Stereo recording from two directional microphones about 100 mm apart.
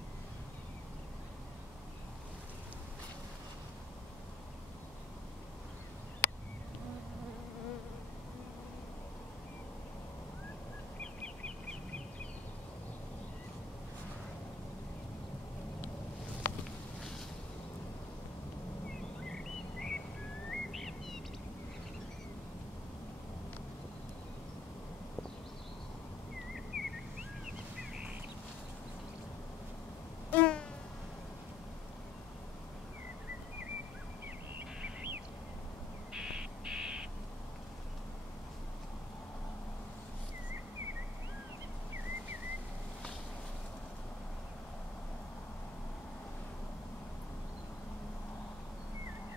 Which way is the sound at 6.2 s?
20° left (ahead or behind).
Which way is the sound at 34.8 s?
20° right (ahead or behind).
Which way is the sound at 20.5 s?
Centre (ahead or behind).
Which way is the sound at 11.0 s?
10° left (ahead or behind).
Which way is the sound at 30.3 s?
10° left (ahead or behind).